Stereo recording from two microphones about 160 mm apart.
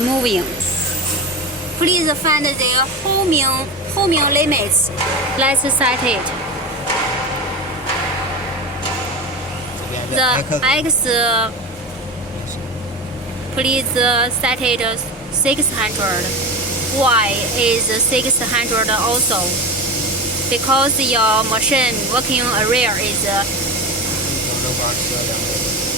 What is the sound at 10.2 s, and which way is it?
Speech, 5° right (ahead or behind).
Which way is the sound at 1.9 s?
20° right (ahead or behind).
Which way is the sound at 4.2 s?
15° right (ahead or behind).